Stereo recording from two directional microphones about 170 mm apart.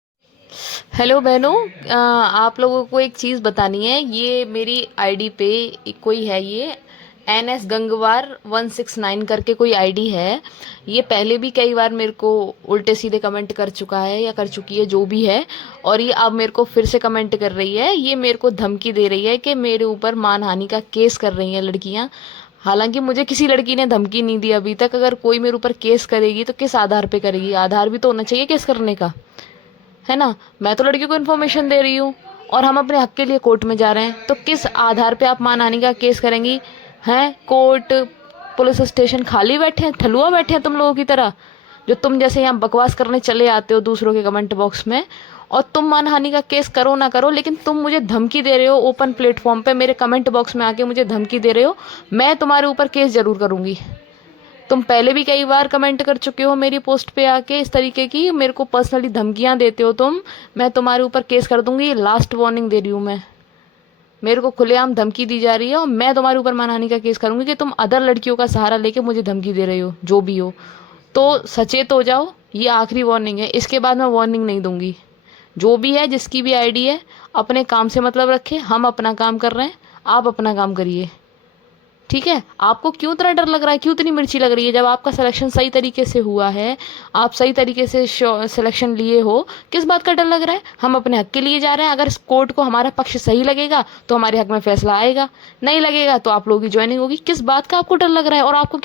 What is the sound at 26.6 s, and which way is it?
A man's voice, 20° left (ahead or behind).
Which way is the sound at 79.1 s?
25° left (ahead or behind).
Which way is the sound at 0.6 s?
35° left (ahead or behind).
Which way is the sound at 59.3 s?
25° left (ahead or behind).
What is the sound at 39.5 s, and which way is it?
Speech, 25° left (ahead or behind).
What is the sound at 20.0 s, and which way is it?
A man's voice, 25° left (ahead or behind).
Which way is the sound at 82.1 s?
25° left (ahead or behind).